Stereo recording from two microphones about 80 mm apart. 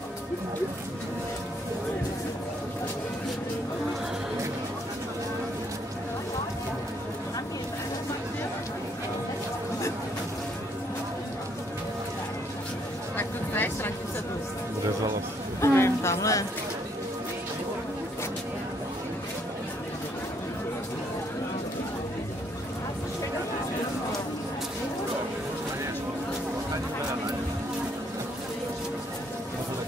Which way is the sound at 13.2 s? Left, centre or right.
Left.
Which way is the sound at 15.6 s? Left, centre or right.
Left.